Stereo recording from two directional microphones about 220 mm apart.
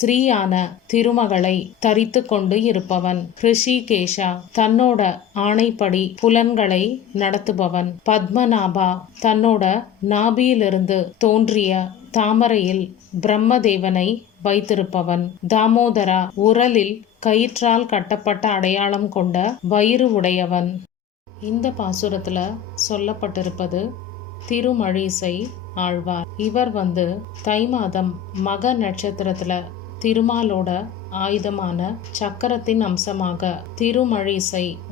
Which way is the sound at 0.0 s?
30° left (ahead or behind).